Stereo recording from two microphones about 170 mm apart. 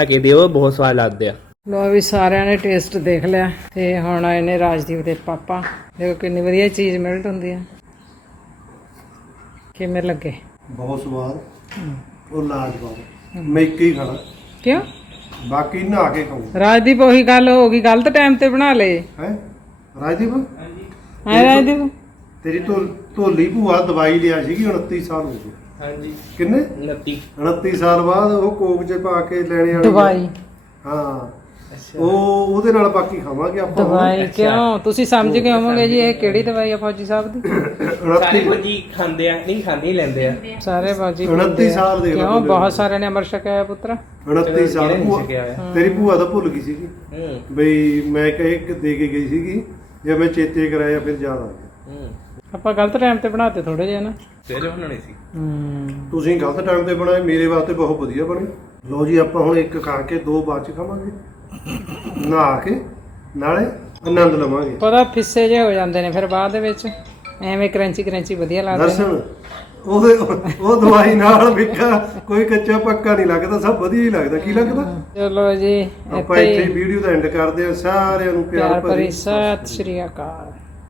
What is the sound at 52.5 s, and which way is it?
Speech, 5° right (ahead or behind).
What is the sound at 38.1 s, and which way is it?
Speech, 20° left (ahead or behind).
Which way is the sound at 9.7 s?
10° right (ahead or behind).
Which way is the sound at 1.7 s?
5° right (ahead or behind).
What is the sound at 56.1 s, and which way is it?
A man's voice, centre (ahead or behind).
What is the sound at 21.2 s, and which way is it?
Speech, 10° left (ahead or behind).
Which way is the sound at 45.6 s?
5° right (ahead or behind).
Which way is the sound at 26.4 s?
Centre (ahead or behind).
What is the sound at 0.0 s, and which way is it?
A man's voice, 25° left (ahead or behind).